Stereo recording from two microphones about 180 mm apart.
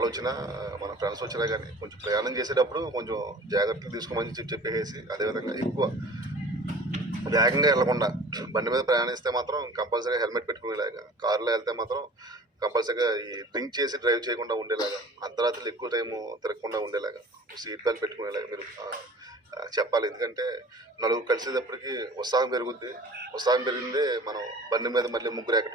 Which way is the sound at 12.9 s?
20° right (ahead or behind).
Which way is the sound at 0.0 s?
20° right (ahead or behind).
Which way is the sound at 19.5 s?
20° right (ahead or behind).